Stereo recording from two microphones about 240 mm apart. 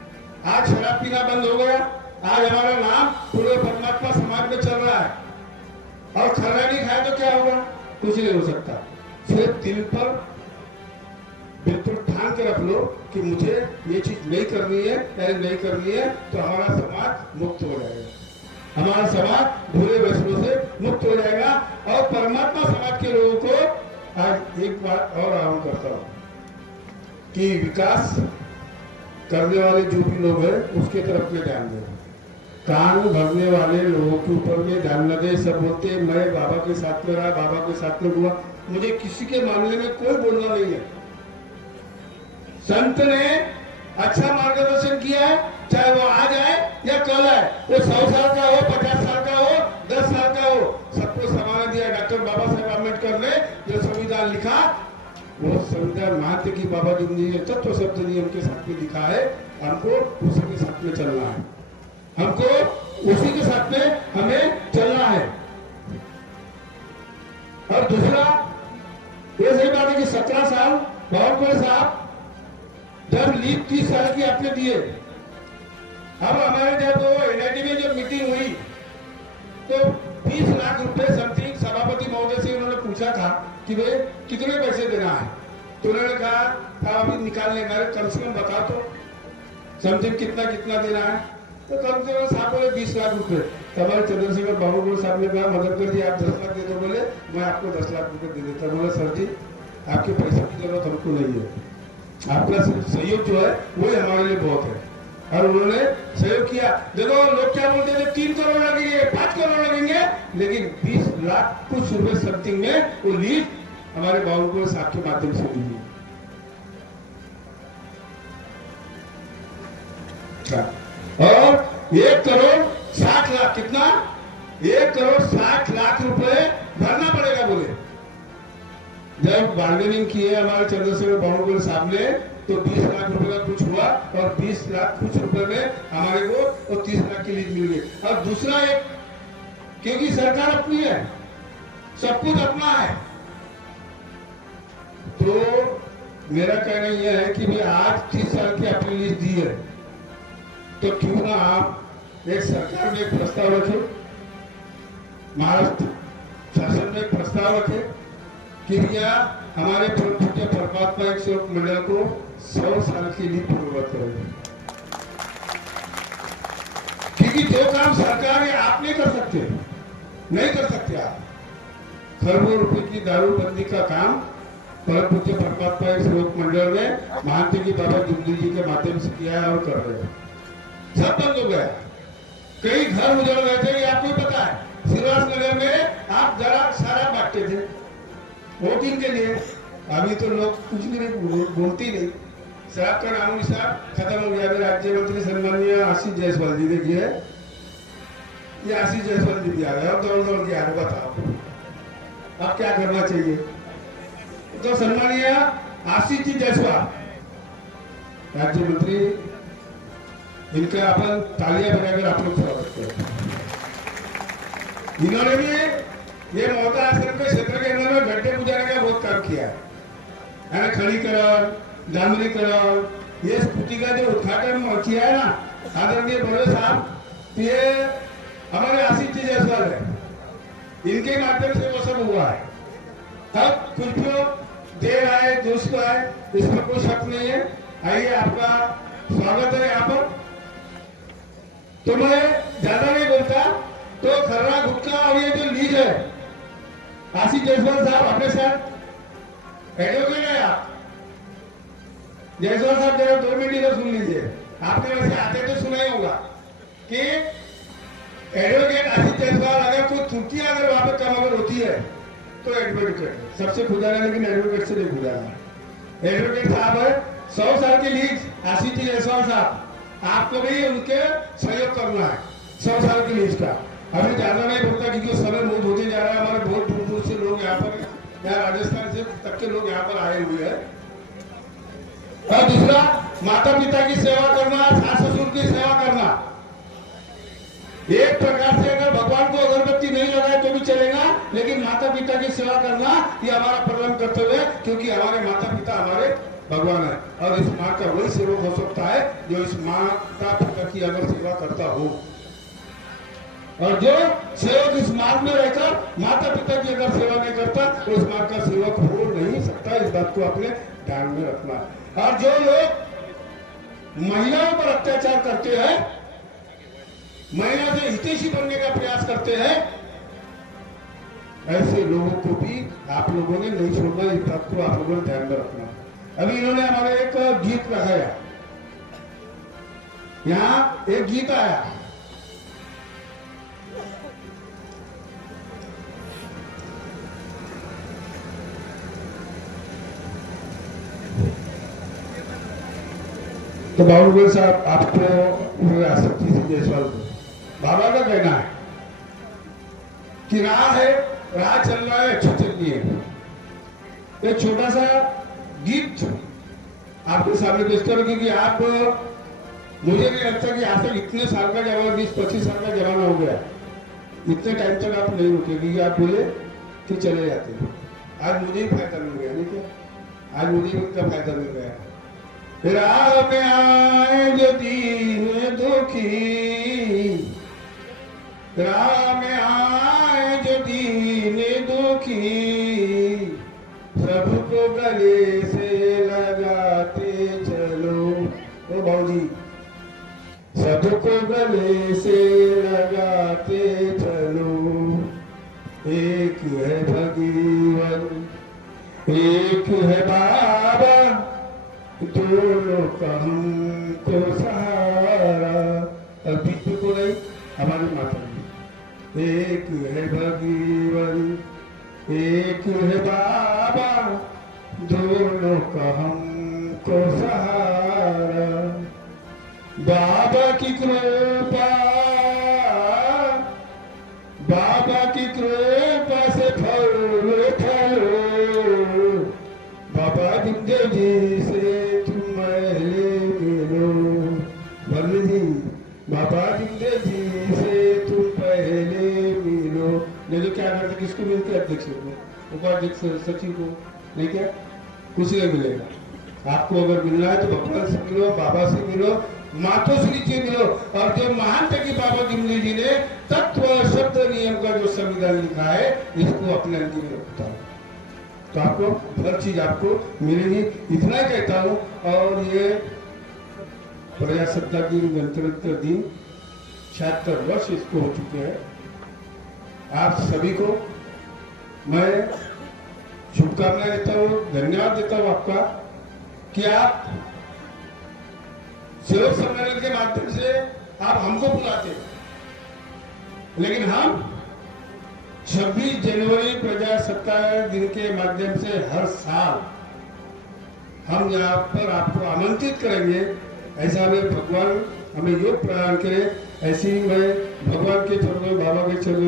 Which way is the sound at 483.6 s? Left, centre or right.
Right.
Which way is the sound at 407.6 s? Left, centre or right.
Right.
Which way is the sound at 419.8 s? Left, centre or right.
Right.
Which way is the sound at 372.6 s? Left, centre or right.
Right.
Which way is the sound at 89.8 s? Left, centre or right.
Right.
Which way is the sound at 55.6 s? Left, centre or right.
Right.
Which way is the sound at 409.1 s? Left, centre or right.
Right.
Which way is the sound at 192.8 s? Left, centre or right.
Right.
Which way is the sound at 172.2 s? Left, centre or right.
Right.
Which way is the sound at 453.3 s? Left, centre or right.
Right.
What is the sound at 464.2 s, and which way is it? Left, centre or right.
Speech, right.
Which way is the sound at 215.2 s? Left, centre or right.
Right.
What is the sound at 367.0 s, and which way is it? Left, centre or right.
Chant, right.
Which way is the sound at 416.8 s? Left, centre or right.
Right.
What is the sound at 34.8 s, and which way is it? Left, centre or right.
A man's voice, right.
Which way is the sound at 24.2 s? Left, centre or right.
Right.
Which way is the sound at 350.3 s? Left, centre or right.
Right.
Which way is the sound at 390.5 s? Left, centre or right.
Right.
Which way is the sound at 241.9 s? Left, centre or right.
Right.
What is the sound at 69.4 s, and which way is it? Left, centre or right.
Speech, right.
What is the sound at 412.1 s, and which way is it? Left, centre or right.
Mantra, right.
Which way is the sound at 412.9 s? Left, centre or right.
Right.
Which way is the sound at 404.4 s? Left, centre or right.
Right.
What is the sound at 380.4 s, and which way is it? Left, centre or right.
Music, right.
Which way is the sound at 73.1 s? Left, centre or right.
Right.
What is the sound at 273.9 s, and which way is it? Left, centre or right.
A man's voice, right.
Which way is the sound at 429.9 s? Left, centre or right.
Right.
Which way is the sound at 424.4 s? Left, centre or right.
Right.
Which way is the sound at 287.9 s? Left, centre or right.
Right.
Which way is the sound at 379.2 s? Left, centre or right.
Right.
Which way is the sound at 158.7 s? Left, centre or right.
Right.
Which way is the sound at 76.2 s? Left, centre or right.
Right.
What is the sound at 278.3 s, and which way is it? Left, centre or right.
A man's voice, right.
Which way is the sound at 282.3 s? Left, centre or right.
Right.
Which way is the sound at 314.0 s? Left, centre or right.
Right.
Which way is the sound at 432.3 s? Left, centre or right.
Right.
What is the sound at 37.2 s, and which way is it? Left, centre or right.
A man's voice, right.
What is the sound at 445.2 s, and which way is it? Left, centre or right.
A man's voice, right.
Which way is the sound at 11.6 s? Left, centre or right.
Right.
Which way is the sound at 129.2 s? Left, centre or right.
Right.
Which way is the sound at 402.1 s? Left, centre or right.
Right.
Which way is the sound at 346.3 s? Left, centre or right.
Right.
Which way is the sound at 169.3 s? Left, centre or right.
Right.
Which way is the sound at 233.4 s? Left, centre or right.
Right.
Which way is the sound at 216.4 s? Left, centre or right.
Right.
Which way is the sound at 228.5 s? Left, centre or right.
Right.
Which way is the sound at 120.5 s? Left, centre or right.
Right.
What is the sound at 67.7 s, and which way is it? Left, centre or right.
Speech, right.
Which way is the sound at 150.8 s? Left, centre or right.
Right.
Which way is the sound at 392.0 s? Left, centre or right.
Right.